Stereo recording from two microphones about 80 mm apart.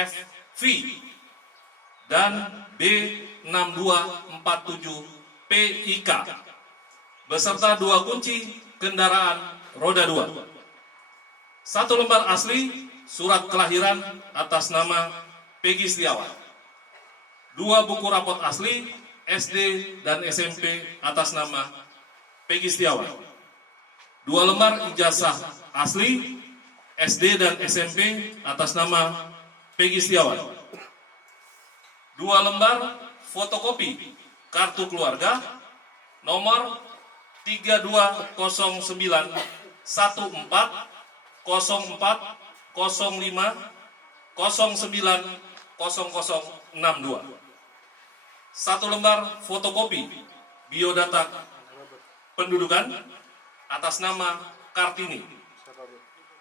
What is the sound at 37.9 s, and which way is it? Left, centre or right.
A man's voice, left.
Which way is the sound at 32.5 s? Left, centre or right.
Left.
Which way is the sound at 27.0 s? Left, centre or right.
Left.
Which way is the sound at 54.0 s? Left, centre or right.
Centre.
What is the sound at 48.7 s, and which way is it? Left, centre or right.
A man's voice, left.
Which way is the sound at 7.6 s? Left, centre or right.
Left.